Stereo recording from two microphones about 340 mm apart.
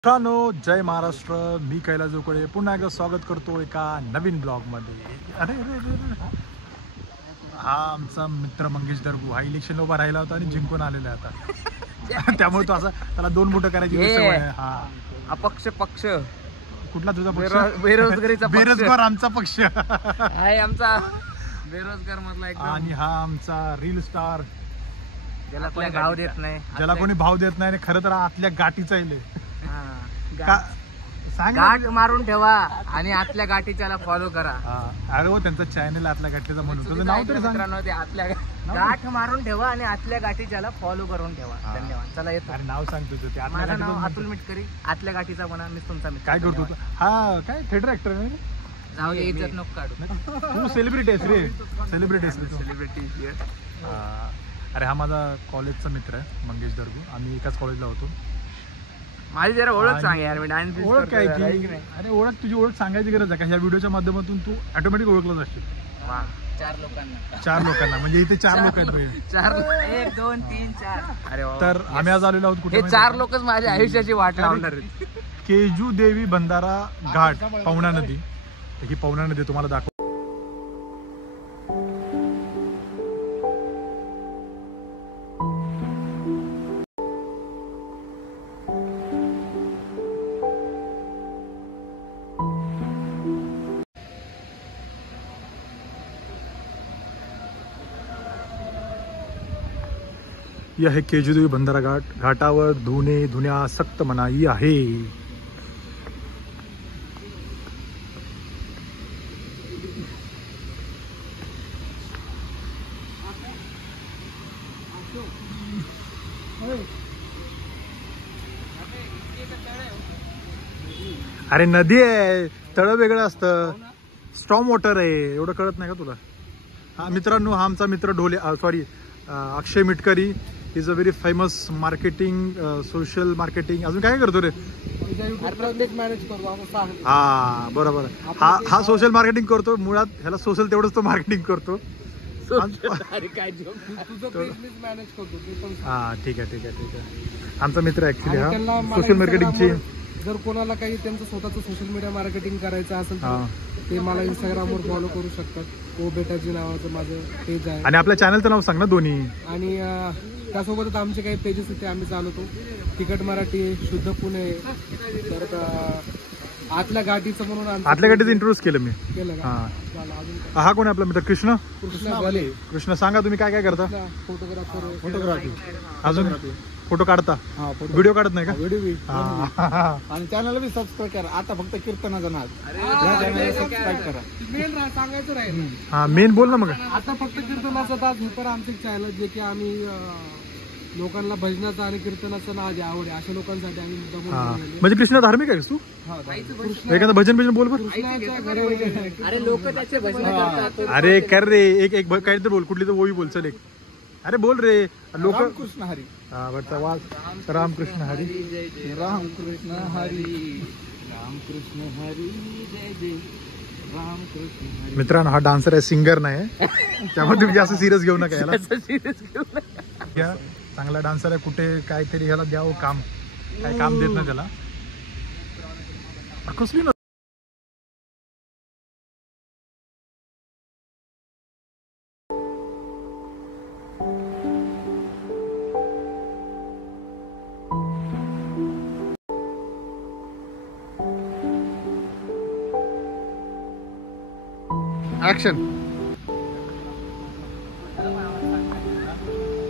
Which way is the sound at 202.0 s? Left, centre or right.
Left.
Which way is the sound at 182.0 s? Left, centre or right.
Centre.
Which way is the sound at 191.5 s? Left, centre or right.
Centre.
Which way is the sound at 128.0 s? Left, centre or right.
Left.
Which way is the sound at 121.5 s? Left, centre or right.
Centre.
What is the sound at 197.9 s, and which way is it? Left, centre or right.
A man's voice, right.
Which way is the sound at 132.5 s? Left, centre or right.
Left.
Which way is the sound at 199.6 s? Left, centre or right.
Centre.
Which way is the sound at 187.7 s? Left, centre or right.
Centre.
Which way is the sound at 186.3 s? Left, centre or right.
Left.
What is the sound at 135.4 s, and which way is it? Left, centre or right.
Speech, centre.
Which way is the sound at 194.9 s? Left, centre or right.
Centre.